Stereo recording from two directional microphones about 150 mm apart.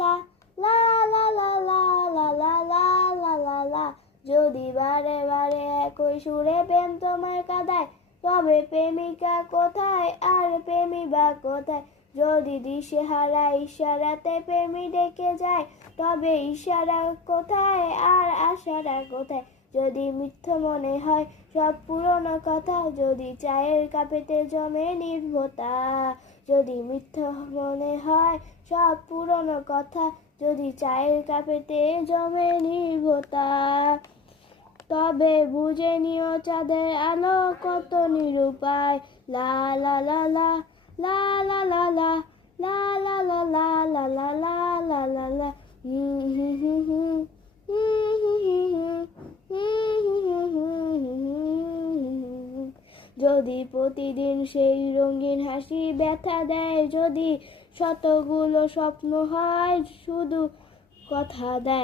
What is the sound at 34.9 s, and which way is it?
Speech, 30° left (ahead or behind).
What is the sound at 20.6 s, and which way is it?
Child singing, 50° left (ahead or behind).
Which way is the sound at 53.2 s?
35° left (ahead or behind).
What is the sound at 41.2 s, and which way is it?
Female singing, 35° left (ahead or behind).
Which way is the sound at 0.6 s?
40° left (ahead or behind).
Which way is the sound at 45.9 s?
35° left (ahead or behind).